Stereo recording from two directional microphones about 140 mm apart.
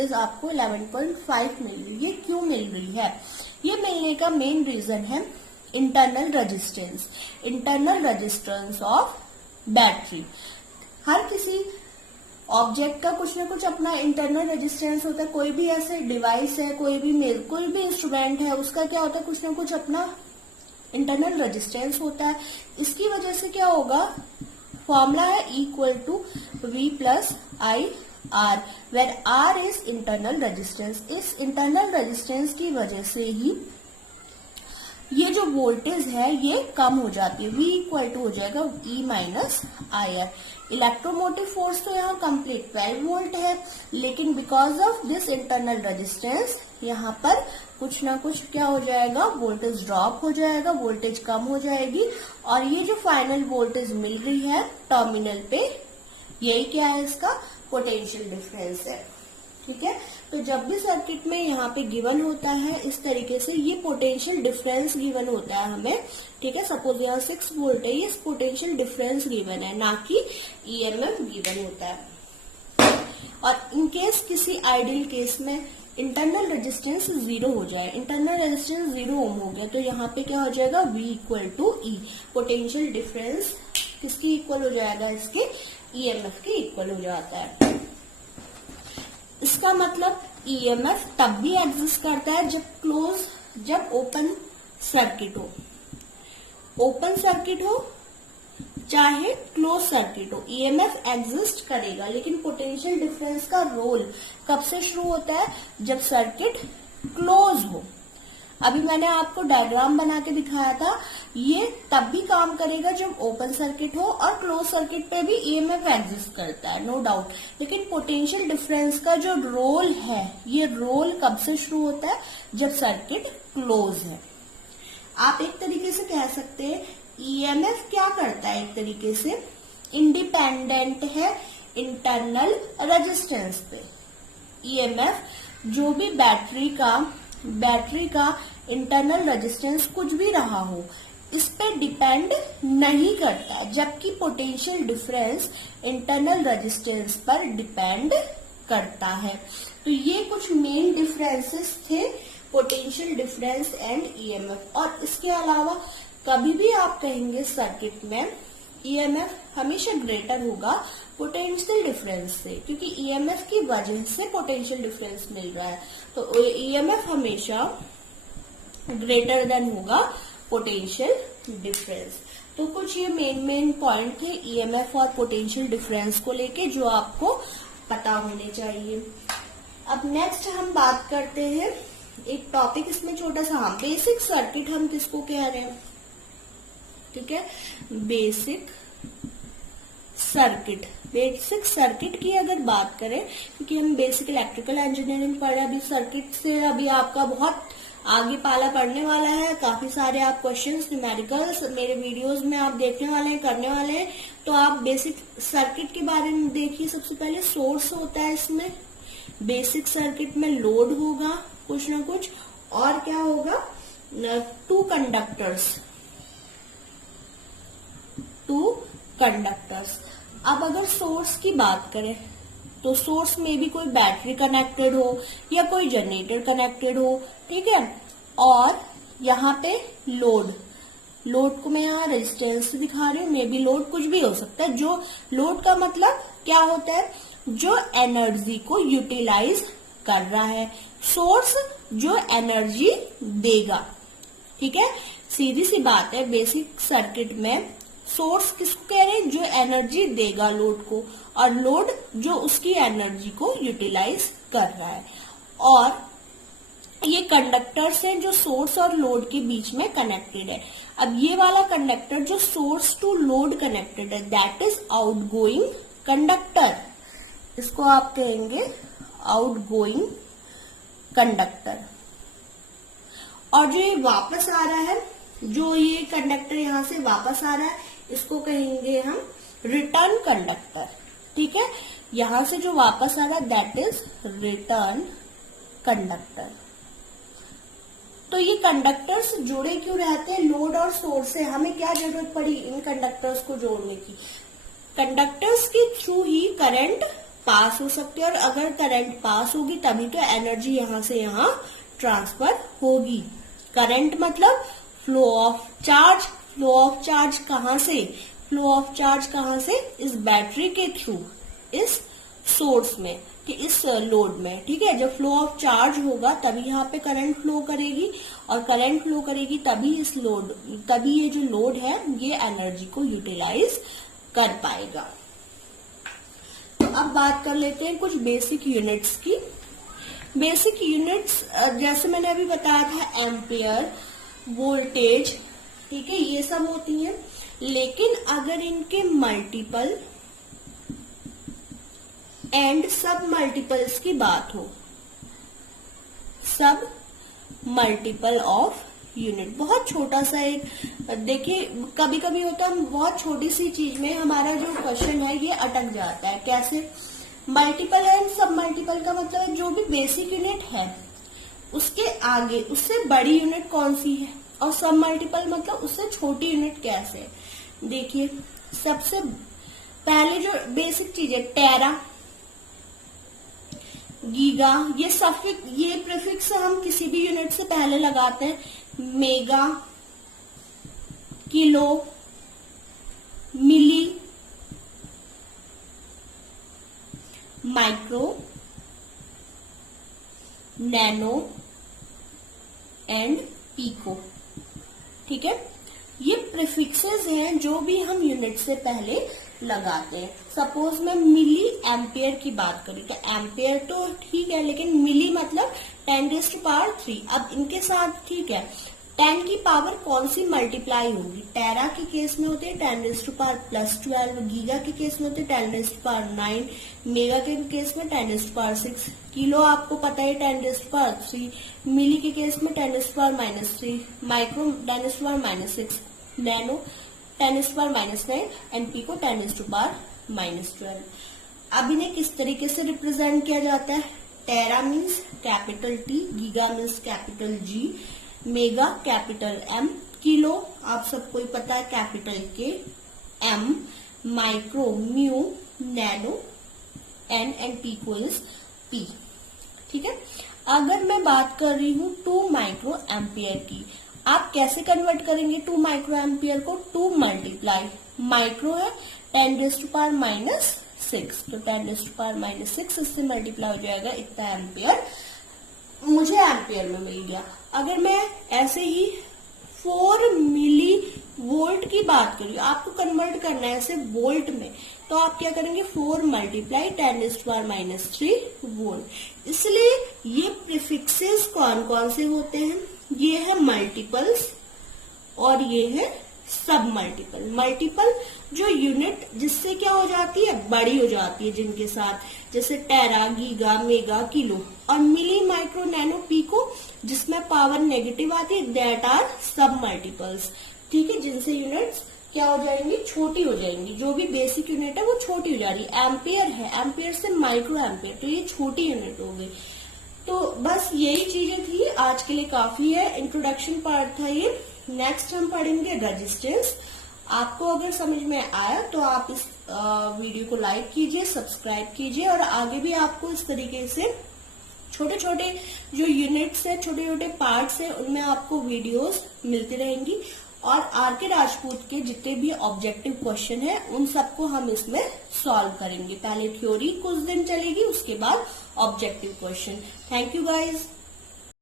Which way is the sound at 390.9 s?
40° right (ahead or behind).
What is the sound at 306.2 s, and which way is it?
A woman's voice, 45° right (ahead or behind).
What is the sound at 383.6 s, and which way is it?
A woman's voice, 40° right (ahead or behind).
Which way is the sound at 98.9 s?
45° right (ahead or behind).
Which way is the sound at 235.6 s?
40° right (ahead or behind).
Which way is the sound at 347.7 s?
45° right (ahead or behind).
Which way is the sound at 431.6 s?
45° right (ahead or behind).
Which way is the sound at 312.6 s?
45° right (ahead or behind).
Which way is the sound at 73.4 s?
35° right (ahead or behind).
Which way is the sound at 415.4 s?
50° right (ahead or behind).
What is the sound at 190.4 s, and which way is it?
A woman's voice, 45° right (ahead or behind).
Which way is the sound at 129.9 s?
30° right (ahead or behind).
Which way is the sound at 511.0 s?
45° right (ahead or behind).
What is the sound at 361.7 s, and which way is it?
A woman's voice, 45° right (ahead or behind).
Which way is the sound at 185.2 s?
50° right (ahead or behind).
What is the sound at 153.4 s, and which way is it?
A woman's voice, 35° right (ahead or behind).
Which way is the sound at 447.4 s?
40° right (ahead or behind).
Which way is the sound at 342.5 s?
50° right (ahead or behind).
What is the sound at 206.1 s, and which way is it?
A woman's voice, 50° right (ahead or behind).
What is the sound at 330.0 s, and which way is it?
A woman's voice, 40° right (ahead or behind).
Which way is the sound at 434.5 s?
55° right (ahead or behind).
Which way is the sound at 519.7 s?
40° right (ahead or behind).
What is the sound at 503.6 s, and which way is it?
Speech, 35° right (ahead or behind).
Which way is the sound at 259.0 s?
40° right (ahead or behind).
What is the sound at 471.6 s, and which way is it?
A woman's voice, 50° right (ahead or behind).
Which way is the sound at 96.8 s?
45° right (ahead or behind).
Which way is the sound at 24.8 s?
35° right (ahead or behind).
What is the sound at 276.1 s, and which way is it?
A woman's voice, 50° right (ahead or behind).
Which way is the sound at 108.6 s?
35° right (ahead or behind).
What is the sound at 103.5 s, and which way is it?
A woman's voice, 35° right (ahead or behind).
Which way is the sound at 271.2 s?
30° right (ahead or behind).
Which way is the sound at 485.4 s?
55° right (ahead or behind).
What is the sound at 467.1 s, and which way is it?
A woman's voice, 40° right (ahead or behind).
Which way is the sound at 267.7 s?
25° right (ahead or behind).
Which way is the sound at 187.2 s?
55° right (ahead or behind).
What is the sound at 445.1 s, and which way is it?
A woman's voice, 45° right (ahead or behind).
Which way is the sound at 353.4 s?
40° right (ahead or behind).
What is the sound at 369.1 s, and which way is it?
A woman's voice, 40° right (ahead or behind).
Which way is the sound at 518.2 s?
40° right (ahead or behind).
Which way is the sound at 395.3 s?
40° right (ahead or behind).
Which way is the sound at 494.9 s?
45° right (ahead or behind).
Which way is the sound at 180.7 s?
50° right (ahead or behind).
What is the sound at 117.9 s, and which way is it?
A woman's voice, 35° right (ahead or behind).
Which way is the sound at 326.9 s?
35° right (ahead or behind).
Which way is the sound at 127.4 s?
50° right (ahead or behind).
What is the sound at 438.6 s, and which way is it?
A woman's voice, 45° right (ahead or behind).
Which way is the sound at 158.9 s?
40° right (ahead or behind).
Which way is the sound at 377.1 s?
45° right (ahead or behind).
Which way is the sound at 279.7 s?
50° right (ahead or behind).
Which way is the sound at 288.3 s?
40° right (ahead or behind).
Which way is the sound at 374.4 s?
45° right (ahead or behind).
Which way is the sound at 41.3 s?
30° right (ahead or behind).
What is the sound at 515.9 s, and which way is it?
A woman's voice, 45° right (ahead or behind).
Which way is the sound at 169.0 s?
40° right (ahead or behind).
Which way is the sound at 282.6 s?
40° right (ahead or behind).